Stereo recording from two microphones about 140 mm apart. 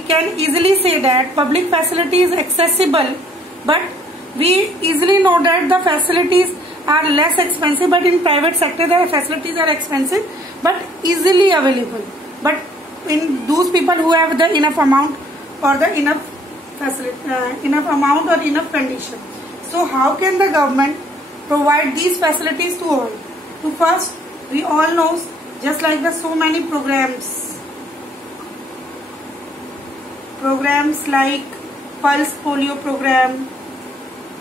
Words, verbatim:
We can easily say that public facility is accessible, but we easily know that the facilities are less expensive, but in private sector the facilities are expensive but easily available. But in those people who have the enough amount or the enough facility, uh, enough amount or enough condition. So how can the government provide these facilities to all? To first, we all know, just like the so many programs, programs like Pulse Polio program,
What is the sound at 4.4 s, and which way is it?
A woman's voice, 45° right (ahead or behind).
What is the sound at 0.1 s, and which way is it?
A woman's voice, 45° right (ahead or behind).